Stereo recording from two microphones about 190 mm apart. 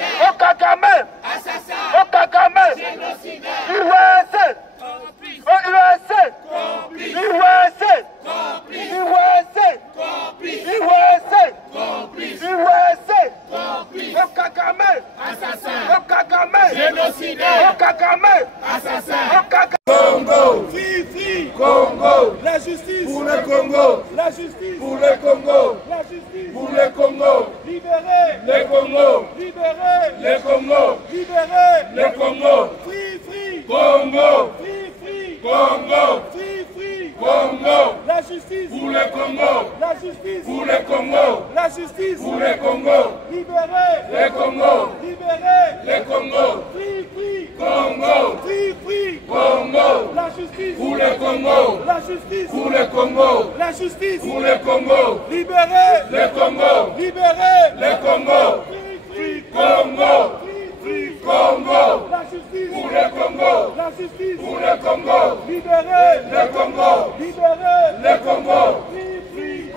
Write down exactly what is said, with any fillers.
Au Kagame, assassin. Au Kagame, génocidaire. U S C, complice. Au U S C, complice. U S C, complice. U S C, complice. U S C, complice. U S C, complice. Au Kagame, assassin. Au Kagame, génocidaire. Au Kagame, assassin. Au Kagame. Congo, free, free. Congo, la justice pour le Congo. La justice pour le Congo. La justice pour le Congo. Libérez le Congo. Libérez le Congo. Libérez le Congo. Free, free. Congo. Free, free. Congo. Free, free. Congo. La justice pour le Congo. La justice pour le Congo. La justice pour le Congo. Libérez le Congo. Libérez le Congo. Free, free. Congo. Free, free. Congo. La justice pour le Congo. La justice pour le Congo. La justice pour le Congo. Libérez le Congo. Libérez le Congo. Free, free. Congo. Free, free. Congo. La justice pour le Congo. La justice pour le Congo. Libérez le Congo. Libérez le Congo. Free, free.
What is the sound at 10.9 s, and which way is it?
Crowd, 30° left (ahead or behind).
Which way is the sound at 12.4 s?
15° right (ahead or behind).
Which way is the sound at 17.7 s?
65° right (ahead or behind).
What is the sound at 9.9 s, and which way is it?
Battle cry, 60° left (ahead or behind).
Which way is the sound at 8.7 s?
20° left (ahead or behind).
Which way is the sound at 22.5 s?
30° left (ahead or behind).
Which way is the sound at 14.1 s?
65° right (ahead or behind).